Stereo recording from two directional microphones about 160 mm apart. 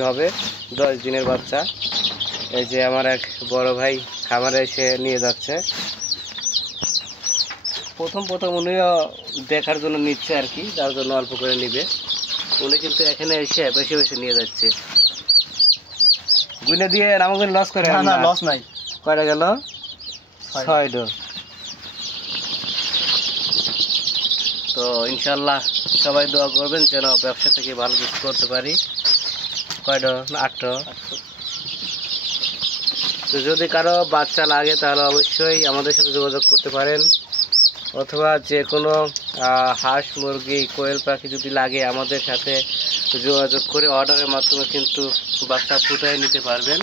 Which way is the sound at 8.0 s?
5° left (ahead or behind).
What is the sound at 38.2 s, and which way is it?
Speech, 15° left (ahead or behind).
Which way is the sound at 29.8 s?
5° left (ahead or behind).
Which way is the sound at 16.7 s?
15° left (ahead or behind).